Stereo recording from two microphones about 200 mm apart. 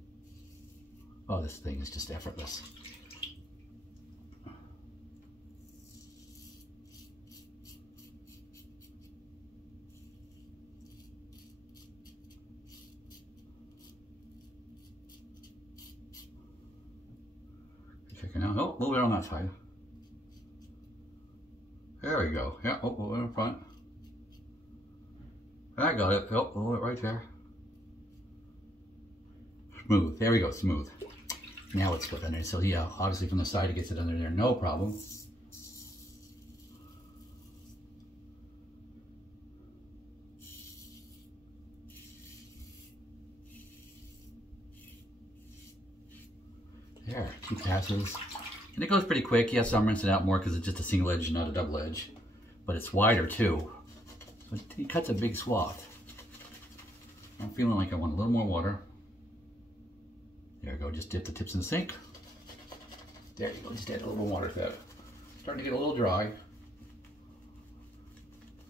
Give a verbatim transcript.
Oh, this thing is just effortless. Checking out. Oh, a little bit on that side. There we go. Yeah, oh, a little bit in front. I got it. Oh, a little bit right there. Smooth. There we go. Smooth. Now it's put under. So yeah, obviously from the side it gets it under there, no problem. There, two passes. And it goes pretty quick. Yes, I'm rinsing it out more because it's just a single edge, not a double edge. But it's wider too. So it cuts a big swath. I'm feeling like I want a little more water. There we go, just dip the tips in the sink. There you go, just add a little water to that. Starting to get a little dry.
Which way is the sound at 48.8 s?
5° left (ahead or behind).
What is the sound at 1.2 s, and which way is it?
Speech, 10° left (ahead or behind).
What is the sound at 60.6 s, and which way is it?
Speech, 15° left (ahead or behind).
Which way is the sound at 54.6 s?
10° left (ahead or behind).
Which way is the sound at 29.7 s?
15° left (ahead or behind).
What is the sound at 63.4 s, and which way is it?
Speech, 20° left (ahead or behind).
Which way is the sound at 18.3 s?
10° left (ahead or behind).